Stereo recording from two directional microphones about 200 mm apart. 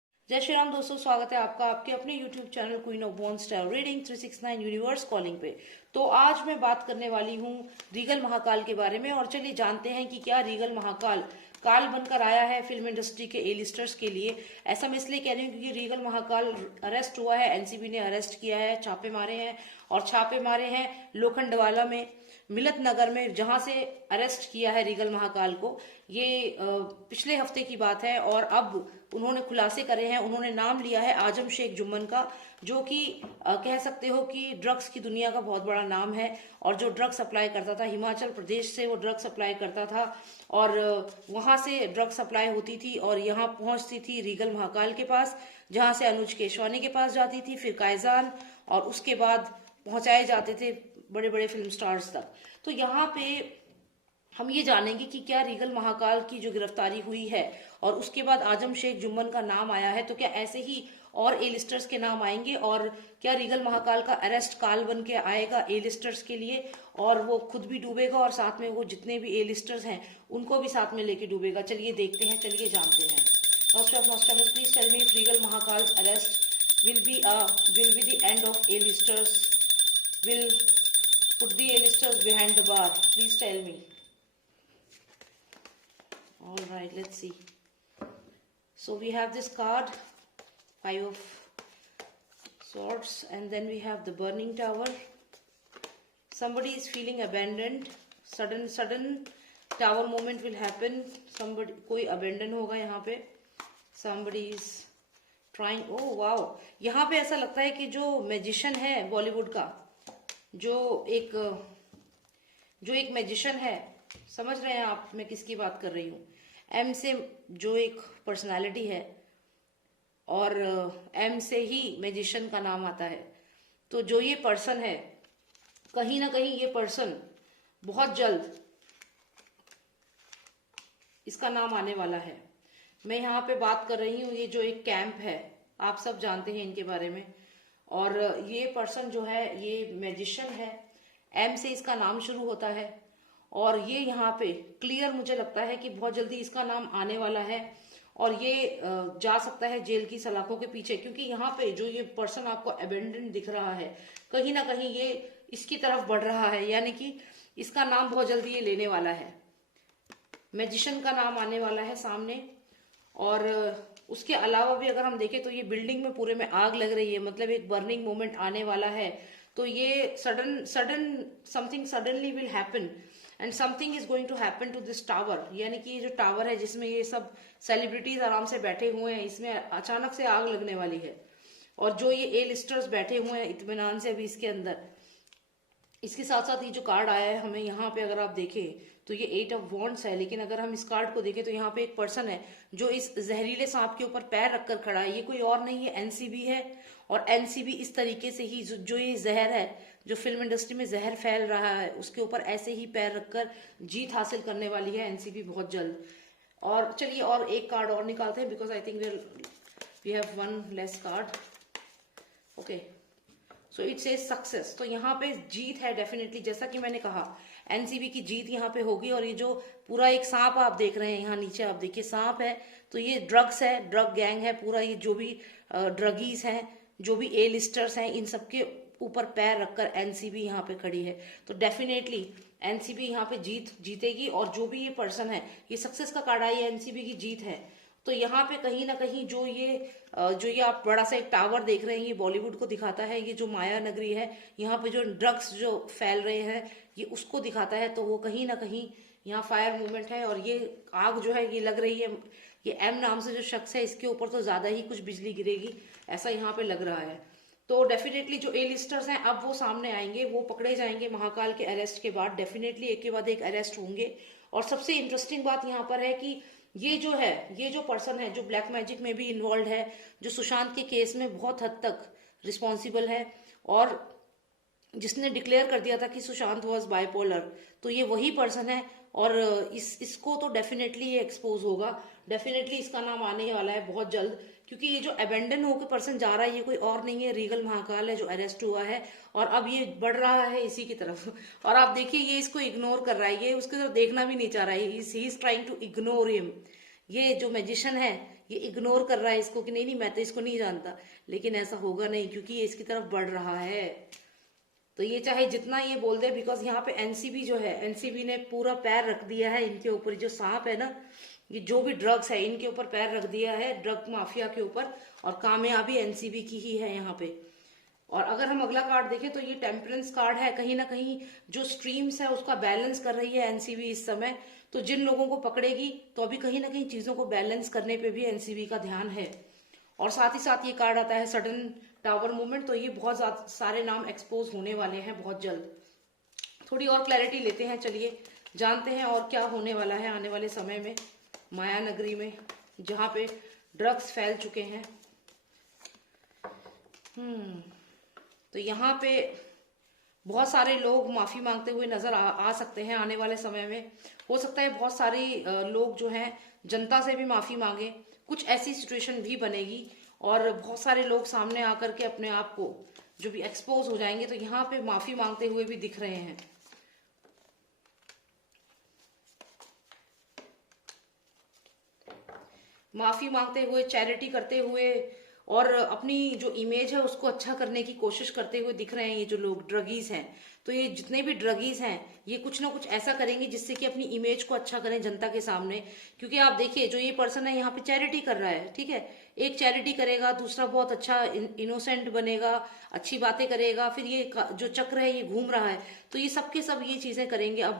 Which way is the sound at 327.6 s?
50° right (ahead or behind).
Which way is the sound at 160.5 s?
45° right (ahead or behind).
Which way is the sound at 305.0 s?
45° right (ahead or behind).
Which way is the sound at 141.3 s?
40° right (ahead or behind).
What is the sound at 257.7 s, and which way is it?
A woman's voice, 45° right (ahead or behind).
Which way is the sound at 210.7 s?
50° right (ahead or behind).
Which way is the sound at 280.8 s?
50° right (ahead or behind).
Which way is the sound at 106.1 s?
45° right (ahead or behind).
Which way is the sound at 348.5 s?
45° right (ahead or behind).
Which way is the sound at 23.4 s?
40° right (ahead or behind).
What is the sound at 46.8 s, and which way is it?
A woman's voice, 45° right (ahead or behind).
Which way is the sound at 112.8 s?
45° right (ahead or behind).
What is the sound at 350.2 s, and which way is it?
A woman's voice, 45° right (ahead or behind).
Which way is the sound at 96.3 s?
40° right (ahead or behind).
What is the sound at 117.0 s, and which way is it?
A woman's voice, 40° right (ahead or behind).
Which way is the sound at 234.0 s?
40° right (ahead or behind).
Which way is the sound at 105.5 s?
45° right (ahead or behind).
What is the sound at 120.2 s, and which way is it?
A woman's voice, 45° right (ahead or behind).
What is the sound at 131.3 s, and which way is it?
A woman's voice, 40° right (ahead or behind).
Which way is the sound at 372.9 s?
45° right (ahead or behind).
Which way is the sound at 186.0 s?
40° right (ahead or behind).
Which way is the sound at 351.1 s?
45° right (ahead or behind).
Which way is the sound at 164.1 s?
45° right (ahead or behind).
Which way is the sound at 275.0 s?
45° right (ahead or behind).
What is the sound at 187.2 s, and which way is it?
A woman's voice, 45° right (ahead or behind).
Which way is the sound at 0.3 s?
40° right (ahead or behind).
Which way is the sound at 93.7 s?
45° right (ahead or behind).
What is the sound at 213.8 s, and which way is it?
A woman's voice, 45° right (ahead or behind).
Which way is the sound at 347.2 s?
45° right (ahead or behind).